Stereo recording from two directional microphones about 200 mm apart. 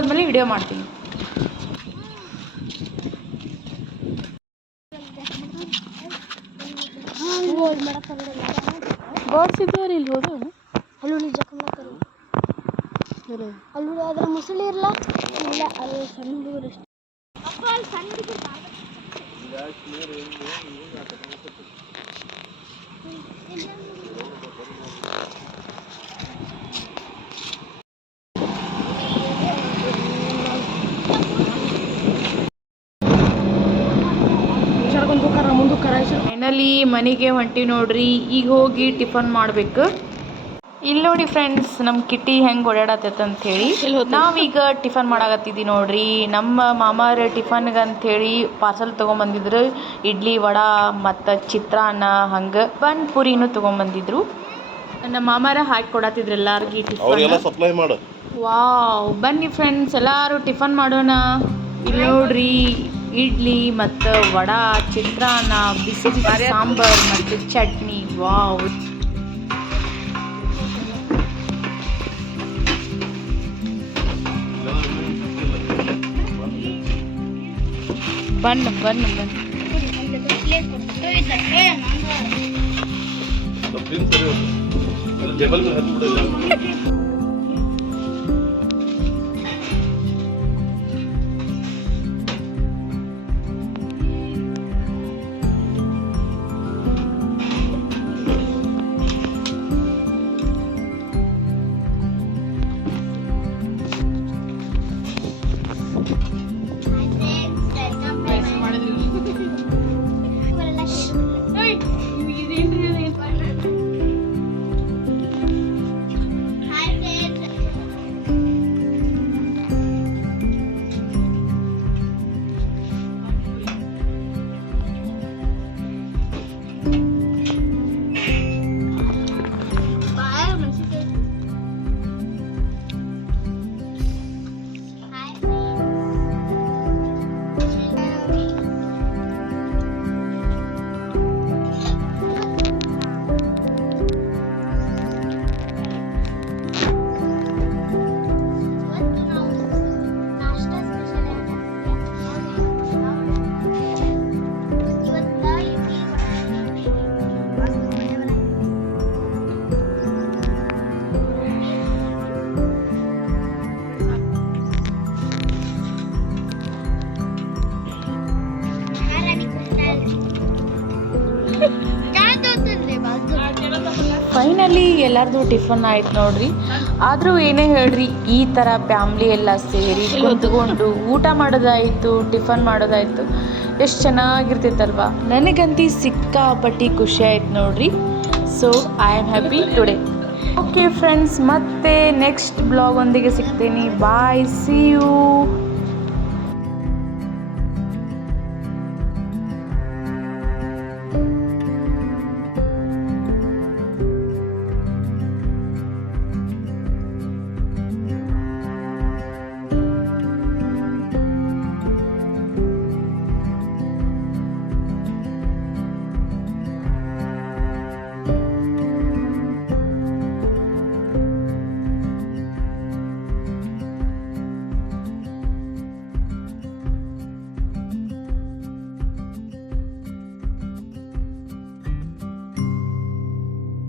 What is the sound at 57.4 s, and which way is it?
A woman's voice, 40° right (ahead or behind).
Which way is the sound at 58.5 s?
15° right (ahead or behind).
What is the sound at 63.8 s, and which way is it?
A woman's voice, 10° right (ahead or behind).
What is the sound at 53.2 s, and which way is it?
A woman's voice, 35° right (ahead or behind).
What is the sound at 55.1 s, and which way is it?
A woman's voice, 15° right (ahead or behind).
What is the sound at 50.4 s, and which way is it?
Speech, centre (ahead or behind).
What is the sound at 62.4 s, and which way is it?
A woman's voice, 40° right (ahead or behind).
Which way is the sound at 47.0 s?
35° right (ahead or behind).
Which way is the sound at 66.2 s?
15° right (ahead or behind).